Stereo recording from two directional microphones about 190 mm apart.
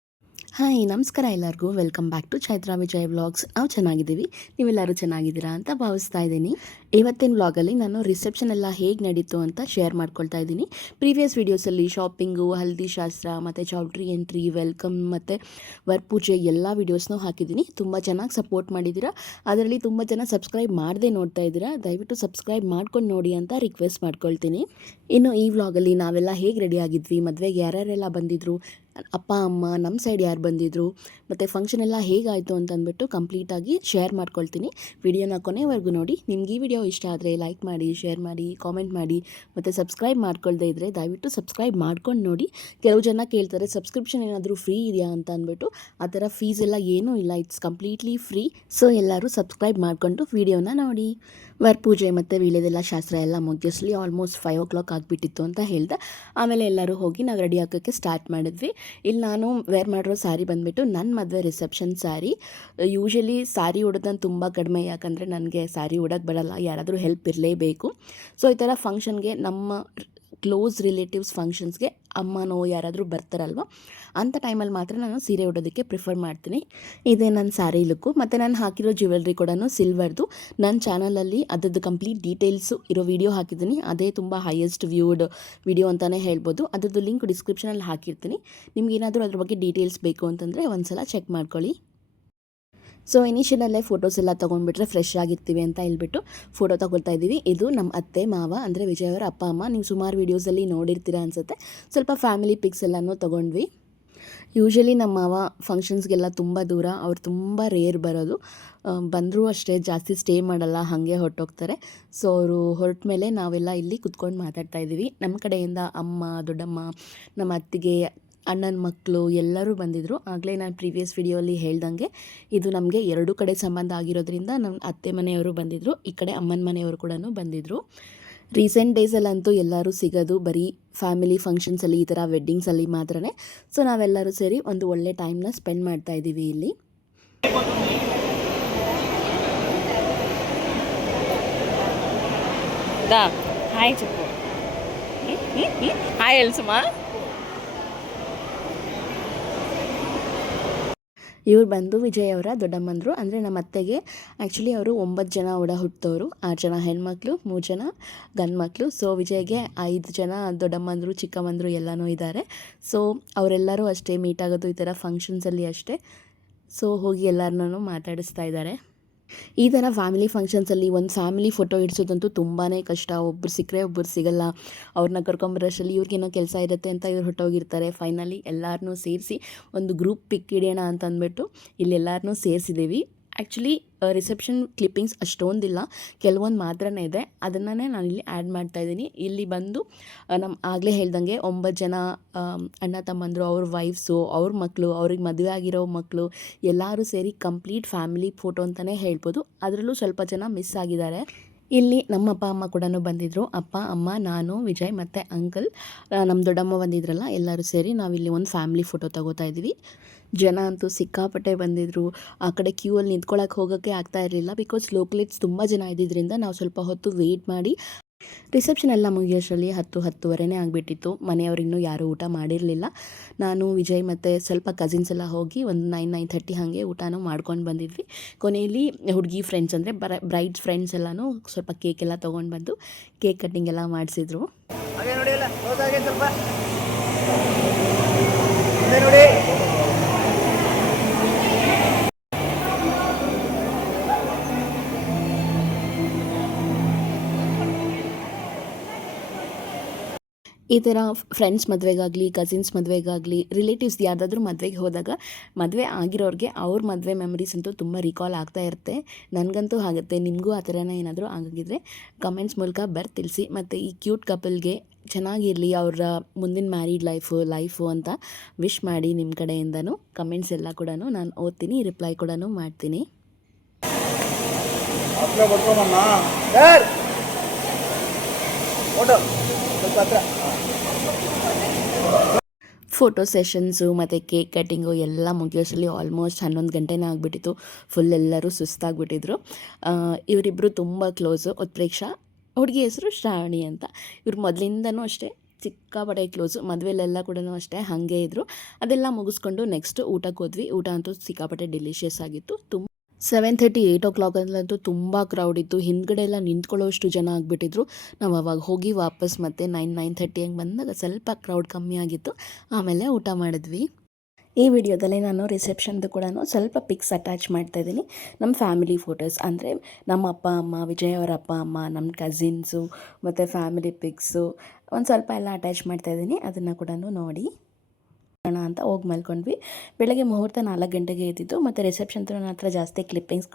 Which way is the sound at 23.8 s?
25° left (ahead or behind).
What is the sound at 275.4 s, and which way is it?
A woman's voice, 10° left (ahead or behind).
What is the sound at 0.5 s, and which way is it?
A woman's voice, 15° left (ahead or behind).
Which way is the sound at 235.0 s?
15° right (ahead or behind).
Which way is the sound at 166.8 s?
15° left (ahead or behind).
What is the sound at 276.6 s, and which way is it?
Speech, 15° right (ahead or behind).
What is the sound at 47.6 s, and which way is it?
A woman's voice, 15° left (ahead or behind).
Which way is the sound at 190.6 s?
20° left (ahead or behind).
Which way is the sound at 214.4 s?
15° left (ahead or behind).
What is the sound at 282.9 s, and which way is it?
A woman's voice, 15° left (ahead or behind).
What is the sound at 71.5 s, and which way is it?
A woman's voice, 15° left (ahead or behind).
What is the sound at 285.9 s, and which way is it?
A woman's voice, 15° left (ahead or behind).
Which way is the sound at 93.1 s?
15° left (ahead or behind).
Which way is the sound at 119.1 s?
20° left (ahead or behind).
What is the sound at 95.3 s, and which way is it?
A woman's voice, 15° left (ahead or behind).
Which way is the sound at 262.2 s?
15° left (ahead or behind).